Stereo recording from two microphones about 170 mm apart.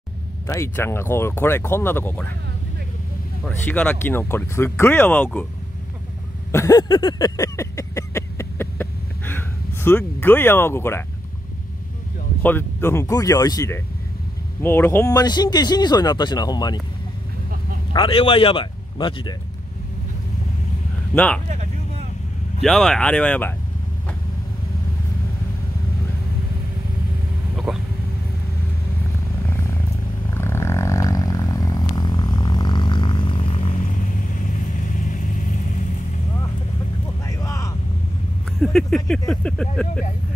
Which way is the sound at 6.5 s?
20° left (ahead or behind).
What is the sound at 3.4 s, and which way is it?
Speech, 10° left (ahead or behind).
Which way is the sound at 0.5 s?
15° left (ahead or behind).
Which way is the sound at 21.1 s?
10° left (ahead or behind).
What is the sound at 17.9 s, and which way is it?
Speech, 30° left (ahead or behind).